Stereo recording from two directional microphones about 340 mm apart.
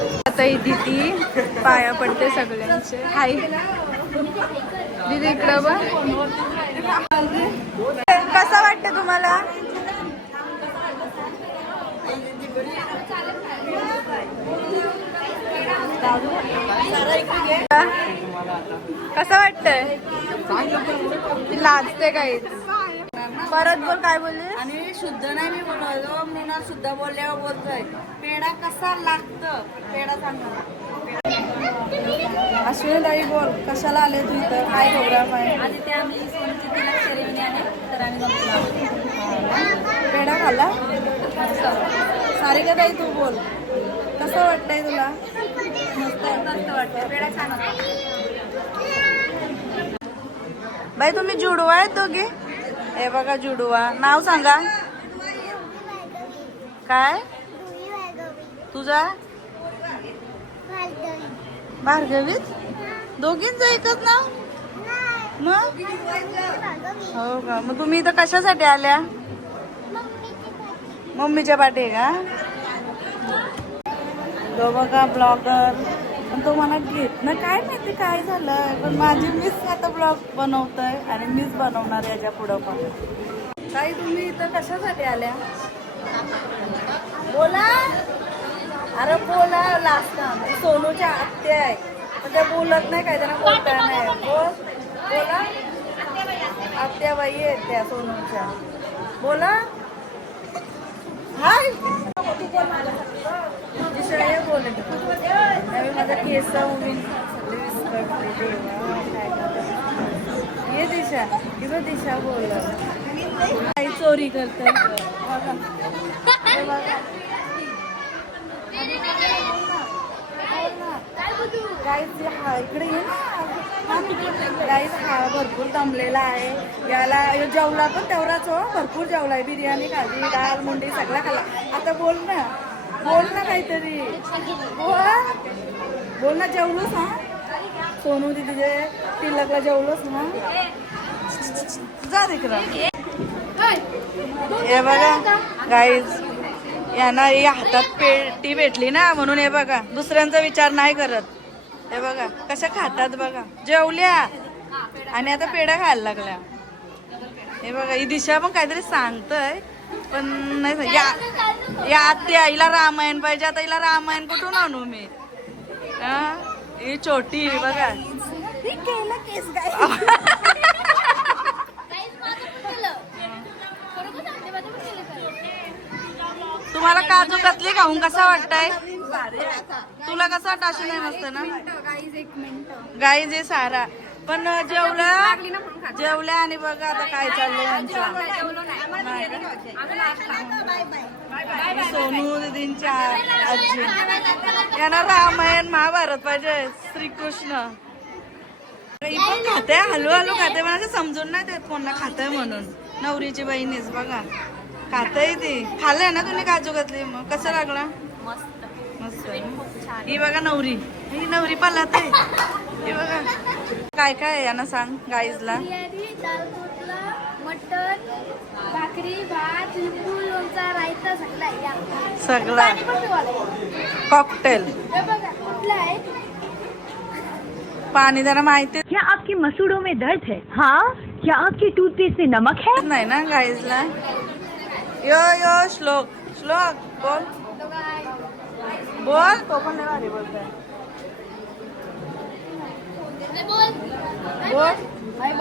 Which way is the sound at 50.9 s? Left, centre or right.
Centre.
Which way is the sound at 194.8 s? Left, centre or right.
Centre.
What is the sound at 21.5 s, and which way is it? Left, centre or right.
A woman's voice, centre.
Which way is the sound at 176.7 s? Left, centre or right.
Centre.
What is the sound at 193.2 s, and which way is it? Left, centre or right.
Speech, right.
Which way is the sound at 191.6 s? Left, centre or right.
Right.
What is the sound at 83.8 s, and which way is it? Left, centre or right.
Speech, centre.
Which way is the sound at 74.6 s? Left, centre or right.
Centre.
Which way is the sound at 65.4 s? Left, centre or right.
Centre.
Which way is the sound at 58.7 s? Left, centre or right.
Centre.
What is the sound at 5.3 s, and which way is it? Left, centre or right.
A woman's voice, centre.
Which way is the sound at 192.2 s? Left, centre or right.
Centre.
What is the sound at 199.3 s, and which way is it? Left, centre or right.
A man's voice, centre.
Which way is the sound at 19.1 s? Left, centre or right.
Centre.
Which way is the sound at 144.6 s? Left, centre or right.
Centre.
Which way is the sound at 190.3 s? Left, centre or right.
Left.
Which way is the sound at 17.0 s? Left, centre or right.
Centre.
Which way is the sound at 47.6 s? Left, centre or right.
Left.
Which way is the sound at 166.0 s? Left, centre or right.
Centre.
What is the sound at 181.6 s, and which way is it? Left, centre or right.
Speech, right.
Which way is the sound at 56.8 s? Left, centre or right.
Centre.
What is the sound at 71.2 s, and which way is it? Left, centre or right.
A woman's voice, centre.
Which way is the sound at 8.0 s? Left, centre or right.
Centre.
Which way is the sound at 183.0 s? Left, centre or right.
Centre.